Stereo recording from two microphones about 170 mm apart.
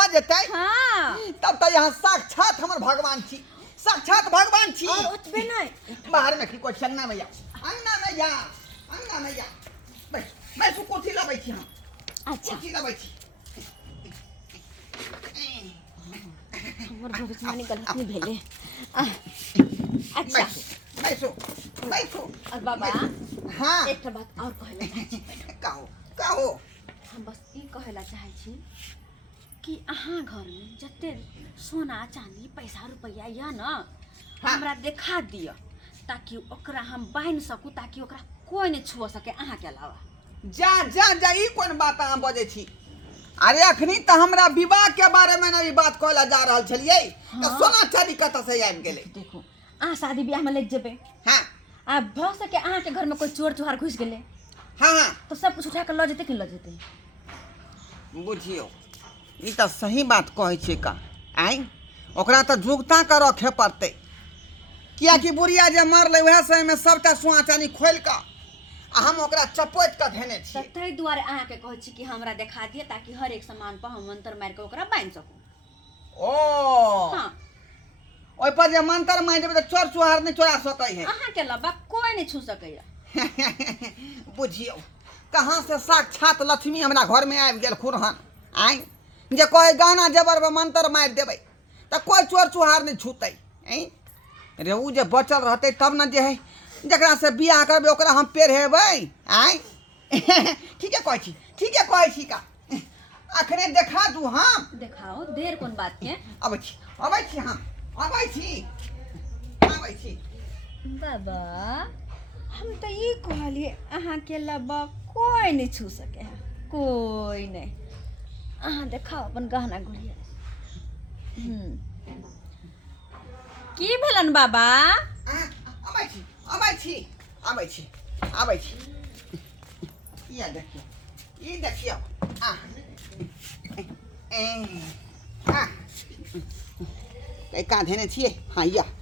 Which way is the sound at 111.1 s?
40° left (ahead or behind).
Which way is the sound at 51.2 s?
25° left (ahead or behind).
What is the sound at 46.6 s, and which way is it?
Speech, 25° left (ahead or behind).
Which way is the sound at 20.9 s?
30° left (ahead or behind).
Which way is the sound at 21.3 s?
15° left (ahead or behind).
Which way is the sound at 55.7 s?
10° right (ahead or behind).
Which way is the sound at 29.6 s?
Centre (ahead or behind).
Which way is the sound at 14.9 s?
20° left (ahead or behind).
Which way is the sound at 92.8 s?
15° left (ahead or behind).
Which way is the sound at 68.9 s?
30° left (ahead or behind).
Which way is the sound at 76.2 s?
20° left (ahead or behind).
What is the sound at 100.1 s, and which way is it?
Speech, centre (ahead or behind).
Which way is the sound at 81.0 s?
Centre (ahead or behind).